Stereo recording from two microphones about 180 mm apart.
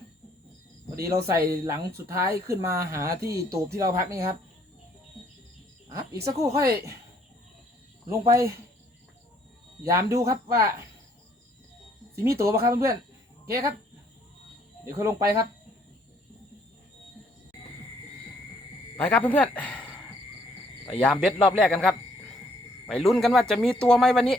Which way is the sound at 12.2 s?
15° right (ahead or behind).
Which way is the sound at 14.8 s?
15° right (ahead or behind).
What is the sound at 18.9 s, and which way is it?
Speech, 10° left (ahead or behind).